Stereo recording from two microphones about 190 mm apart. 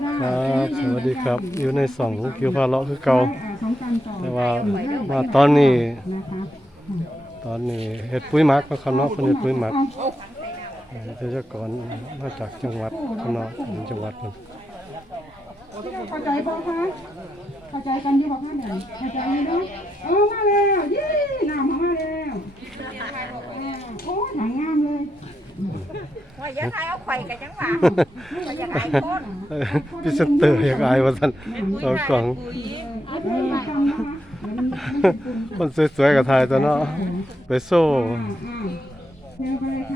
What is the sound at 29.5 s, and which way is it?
Speech, centre (ahead or behind).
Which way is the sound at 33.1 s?
25° left (ahead or behind).